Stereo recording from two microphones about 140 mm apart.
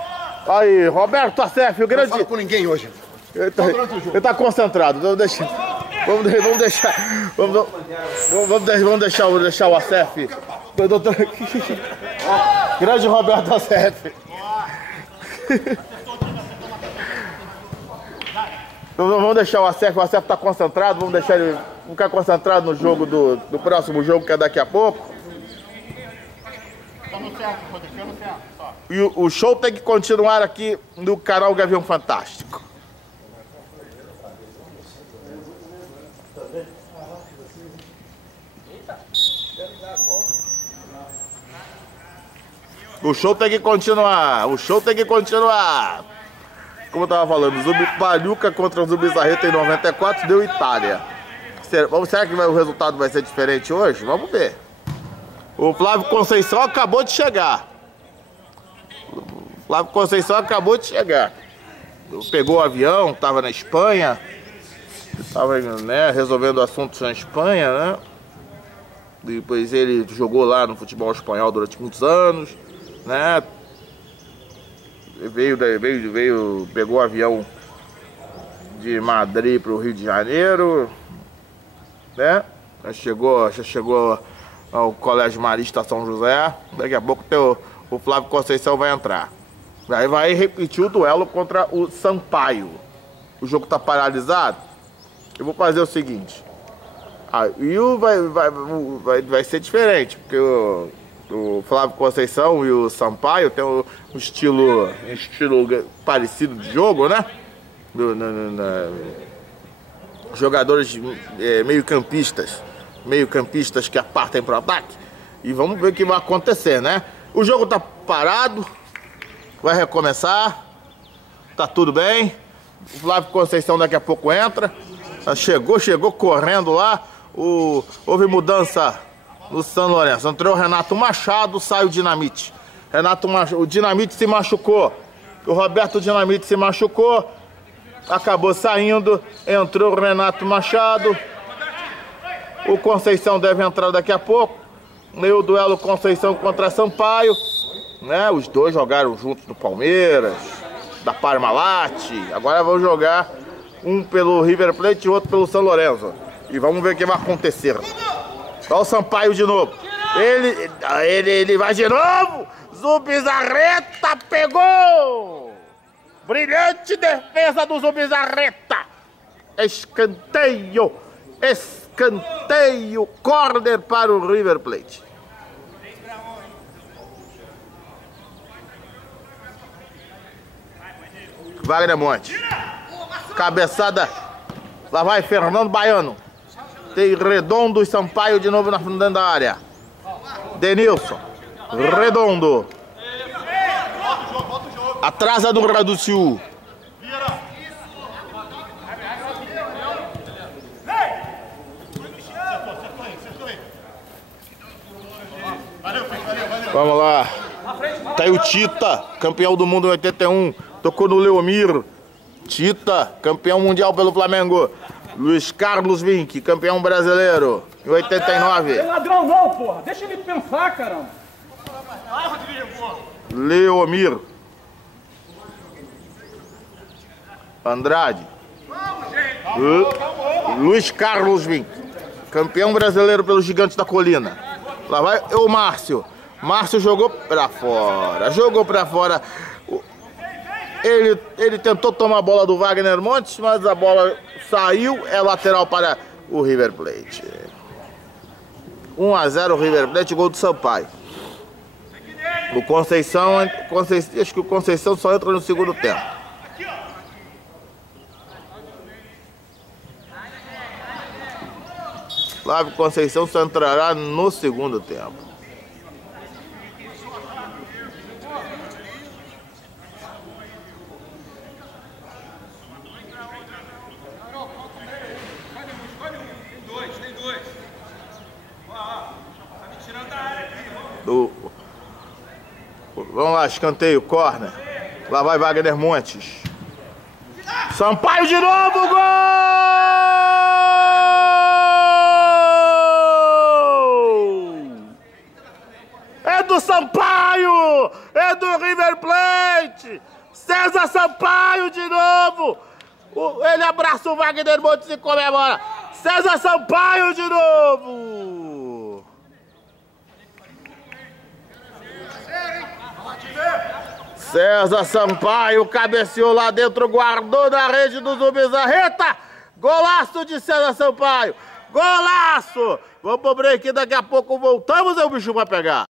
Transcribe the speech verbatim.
Aí, Roberto Tassef, o grande... Não falo com ninguém hoje. Ele tá, ele tá concentrado. Vamos deixar... Vamos, vamos deixar... Vamos, vamos, vamos deixar, deixar o Tassef. Doutor... Grande Roberto Tassef. Vamos deixar o Tassef. O Tassef tá concentrado. Vamos deixar ele ficar concentrado no jogo do, do próximo jogo, que é daqui a pouco. E o, o show tem que continuar aqui no canal Gavião Fantástico. O show tem que continuar. O show tem que continuar. Como eu tava falando, Zumbi Paluca contra o Zumbi Sarreta em noventa e quatro deu Itália. Será, será que vai, o resultado vai ser diferente hoje? Vamos ver. O Flávio Conceição acabou de chegar. O Flávio Conceição acabou de chegar. Pegou o avião, estava na Espanha. Estava, né, resolvendo assuntos na Espanha, né? Depois ele jogou lá no futebol espanhol durante muitos anos, né? Veio, veio, veio pegou o avião de Madrid para o Rio de Janeiro, né? Já chegou, já chegou ao Colégio Marista São José. Daqui a pouco teu, o Flávio Conceição vai entrar. Aí vai repetir o duelo contra o Sampaio. O jogo tá paralisado. Eu vou fazer o seguinte. Aí vai, vai, vai, vai ser diferente, porque o, o Flávio Conceição e o Sampaio tem um estilo, um estilo parecido de jogo, né? No, no, no, no, jogadores é, meio campistas. meio campistas que partem para o ataque. E vamos ver o que vai acontecer, né? O jogo tá parado. Vai recomeçar. Tá tudo bem. O Flávio Conceição daqui a pouco entra. Chegou, chegou correndo lá. O... Houve mudança no São Lourenço. Entrou o Renato Machado, sai o Dinamite. Renato Mach... O Dinamite se machucou. O Roberto Dinamite se machucou. Acabou saindo. Entrou o Renato Machado. O Conceição deve entrar daqui a pouco. O duelo Conceição contra Sampaio, né? Os dois jogaram juntos no Palmeiras, da Parmalat. Agora vão jogar um pelo River Plate e outro pelo São Lourenço. E vamos ver o que vai acontecer. Olha o Sampaio de novo. Ele, ele, ele vai de novo. Zumbi Sarreta pegou. Brilhante defesa do Zumbi Sarreta. Escanteio, escanteio, corner para o River Plate. Wagner Monte. Cabeçada. Lá vai Fernando Baiano. Tem Redondo e Sampaio de novo na frente da área. Denilson. Redondo. Atrasa do Raduciu. Vamos lá. Tá aí o Tita, campeão do mundo em oitenta e um. Tocou no Leomir. Tita, campeão mundial pelo Flamengo. Luiz Carlos Vinck, campeão brasileiro em oitenta e nove. É ladrão não, porra. Deixa ele pensar, caramba. Vai, Rodrigo. Leomir. Andrade. Lu... Luiz Carlos Vinck, campeão brasileiro pelo Gigantes da Colina. Lá vai o Márcio. Márcio jogou pra fora. Jogou pra fora. Ele, ele tentou tomar a bola do Wagner Montes, mas a bola saiu. É lateral para o River Plate. um a zero River Plate, gol do Sampaio. O Conceição, Conceição, acho que o Conceição só entra no segundo tempo. Flávio Conceição só entrará no segundo tempo. Do... Vamos lá, escanteio, corner. Lá vai Wagner Montes. Sampaio de novo, gol! É do Sampaio! É do River Plate! César Sampaio de novo! Ele abraça o Wagner Montes e comemora. César Sampaio de novo! César Sampaio cabeceou lá dentro, guardou na rede do Zubizarreta. Golaço de César Sampaio. Golaço! Vamos pro break, daqui a pouco voltamos, é o bicho vai pegar.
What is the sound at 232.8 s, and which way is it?
A man's voice, centre (ahead or behind).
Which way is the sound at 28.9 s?
Centre (ahead or behind).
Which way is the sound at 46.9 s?
5° left (ahead or behind).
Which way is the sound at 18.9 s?
10° left (ahead or behind).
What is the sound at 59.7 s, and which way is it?
A man's voice, 10° left (ahead or behind).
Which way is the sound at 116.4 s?
5° left (ahead or behind).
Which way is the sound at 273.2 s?
Centre (ahead or behind).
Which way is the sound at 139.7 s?
Centre (ahead or behind).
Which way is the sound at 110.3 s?
10° left (ahead or behind).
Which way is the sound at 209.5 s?
10° left (ahead or behind).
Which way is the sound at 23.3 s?
15° left (ahead or behind).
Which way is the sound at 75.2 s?
5° left (ahead or behind).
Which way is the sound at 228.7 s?
Centre (ahead or behind).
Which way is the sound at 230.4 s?
Centre (ahead or behind).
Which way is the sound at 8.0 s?
Centre (ahead or behind).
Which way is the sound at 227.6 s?
Centre (ahead or behind).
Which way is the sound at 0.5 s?
Centre (ahead or behind).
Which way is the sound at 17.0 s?
5° left (ahead or behind).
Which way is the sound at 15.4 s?
Centre (ahead or behind).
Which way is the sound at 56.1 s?
10° left (ahead or behind).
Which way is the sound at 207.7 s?
Centre (ahead or behind).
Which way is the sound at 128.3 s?
10° left (ahead or behind).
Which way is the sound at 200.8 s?
Centre (ahead or behind).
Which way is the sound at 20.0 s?
15° left (ahead or behind).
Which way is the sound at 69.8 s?
5° left (ahead or behind).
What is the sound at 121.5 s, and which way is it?
A man's voice, 10° left (ahead or behind).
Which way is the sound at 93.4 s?
5° left (ahead or behind).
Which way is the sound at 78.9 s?
5° left (ahead or behind).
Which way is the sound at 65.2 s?
Centre (ahead or behind).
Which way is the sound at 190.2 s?
Centre (ahead or behind).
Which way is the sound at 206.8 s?
10° left (ahead or behind).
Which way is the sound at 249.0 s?
5° left (ahead or behind).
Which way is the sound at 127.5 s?
30° left (ahead or behind).